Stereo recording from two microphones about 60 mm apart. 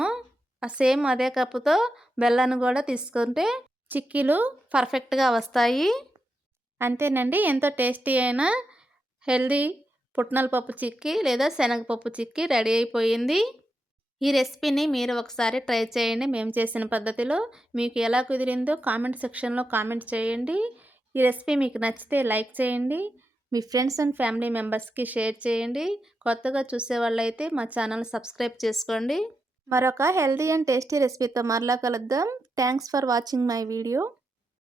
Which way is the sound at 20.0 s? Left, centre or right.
Right.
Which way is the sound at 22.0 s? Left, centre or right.
Right.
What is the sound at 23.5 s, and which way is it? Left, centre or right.
Speech, right.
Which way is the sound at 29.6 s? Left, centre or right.
Right.